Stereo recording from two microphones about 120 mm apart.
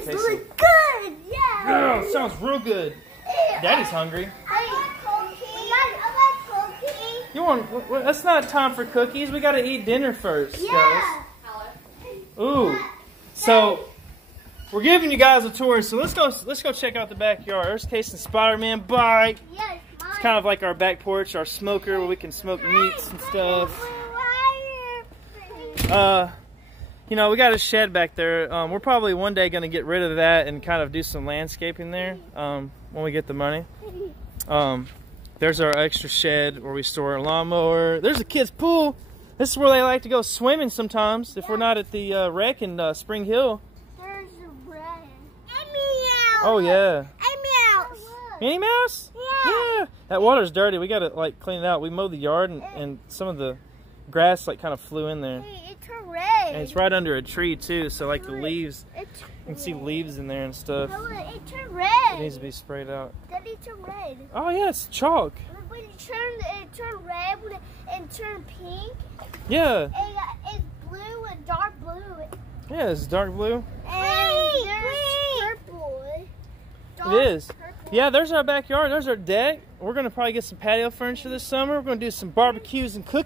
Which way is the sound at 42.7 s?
15° right (ahead or behind).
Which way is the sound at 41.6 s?
20° right (ahead or behind).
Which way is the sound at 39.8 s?
5° right (ahead or behind).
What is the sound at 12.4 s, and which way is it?
Speech, 15° right (ahead or behind).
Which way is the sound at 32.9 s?
20° right (ahead or behind).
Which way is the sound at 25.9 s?
30° right (ahead or behind).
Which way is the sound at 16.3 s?
15° right (ahead or behind).